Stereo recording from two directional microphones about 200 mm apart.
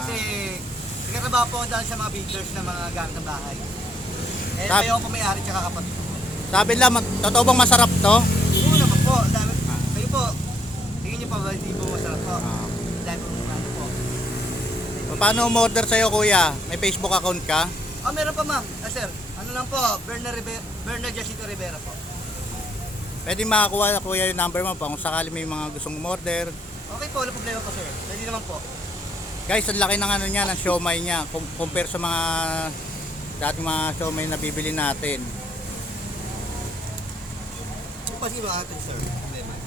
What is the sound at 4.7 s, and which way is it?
Speech, 5° left (ahead or behind).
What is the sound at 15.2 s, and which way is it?
Speech, 5° left (ahead or behind).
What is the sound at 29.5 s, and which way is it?
Speech, 5° left (ahead or behind).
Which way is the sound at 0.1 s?
Centre (ahead or behind).